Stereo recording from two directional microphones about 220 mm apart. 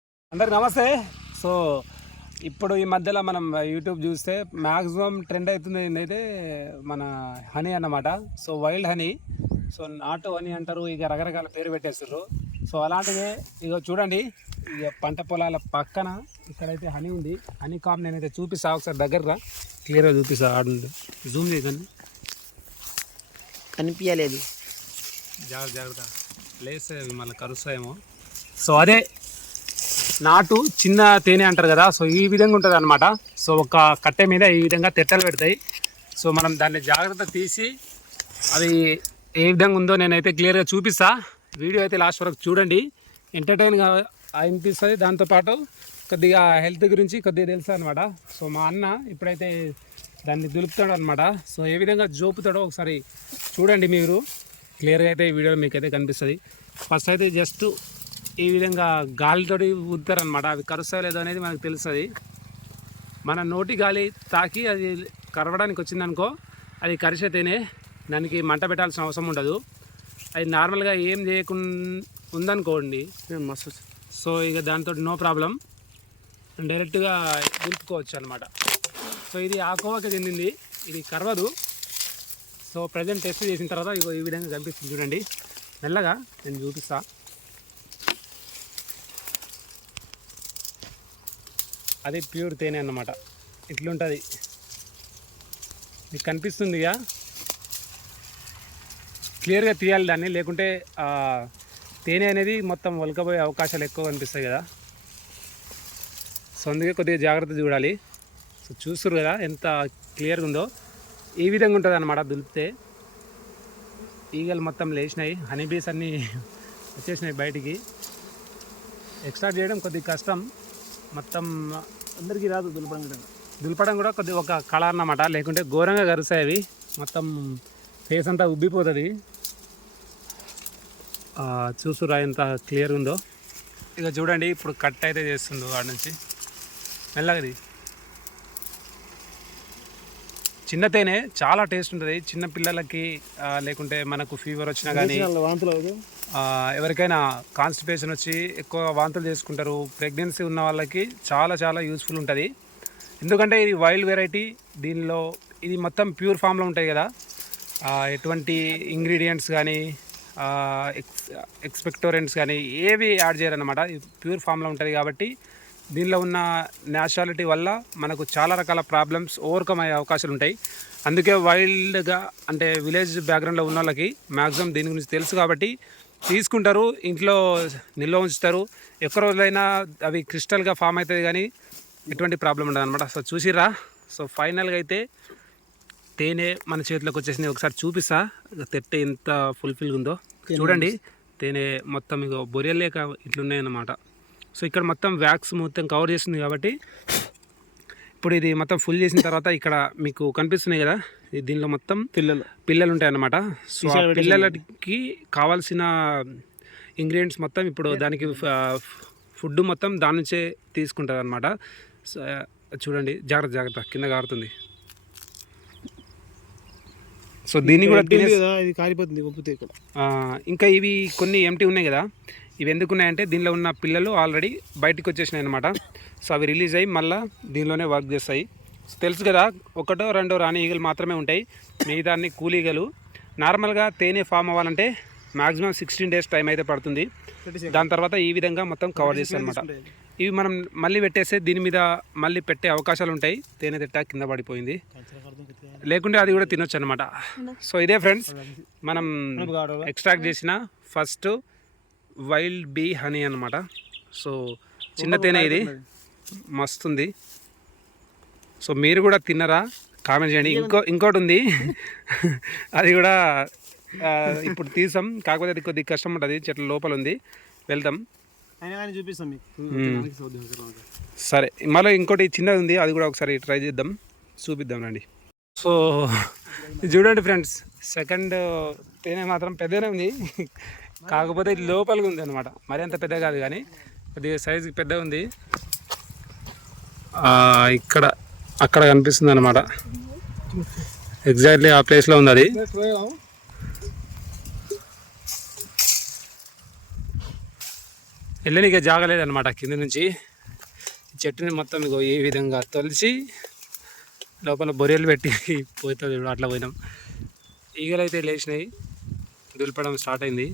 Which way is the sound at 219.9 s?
10° left (ahead or behind).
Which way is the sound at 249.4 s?
20° left (ahead or behind).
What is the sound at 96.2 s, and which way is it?
Speech, 10° right (ahead or behind).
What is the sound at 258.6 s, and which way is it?
Speech, 5° left (ahead or behind).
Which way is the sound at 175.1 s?
Centre (ahead or behind).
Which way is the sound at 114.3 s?
10° right (ahead or behind).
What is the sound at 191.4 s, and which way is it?
Speech, 10° left (ahead or behind).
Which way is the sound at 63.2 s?
15° left (ahead or behind).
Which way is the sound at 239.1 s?
5° left (ahead or behind).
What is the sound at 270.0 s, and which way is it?
Speech, 40° left (ahead or behind).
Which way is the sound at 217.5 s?
15° left (ahead or behind).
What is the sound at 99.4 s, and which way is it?
Speech, centre (ahead or behind).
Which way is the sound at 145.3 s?
30° left (ahead or behind).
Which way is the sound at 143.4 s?
10° left (ahead or behind).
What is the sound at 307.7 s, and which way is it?
Speech, centre (ahead or behind).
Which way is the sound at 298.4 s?
10° left (ahead or behind).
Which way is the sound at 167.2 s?
10° left (ahead or behind).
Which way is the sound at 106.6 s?
Centre (ahead or behind).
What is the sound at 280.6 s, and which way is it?
Speech, centre (ahead or behind).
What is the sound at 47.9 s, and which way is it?
Speech, 40° left (ahead or behind).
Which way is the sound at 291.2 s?
5° left (ahead or behind).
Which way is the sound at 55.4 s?
55° left (ahead or behind).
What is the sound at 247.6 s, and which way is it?
Speech, 20° left (ahead or behind).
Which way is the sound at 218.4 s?
40° left (ahead or behind).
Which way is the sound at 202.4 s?
5° left (ahead or behind).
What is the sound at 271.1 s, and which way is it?
Speech, 5° left (ahead or behind).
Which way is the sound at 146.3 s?
10° left (ahead or behind).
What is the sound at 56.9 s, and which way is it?
Speech, 40° left (ahead or behind).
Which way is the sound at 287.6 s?
30° right (ahead or behind).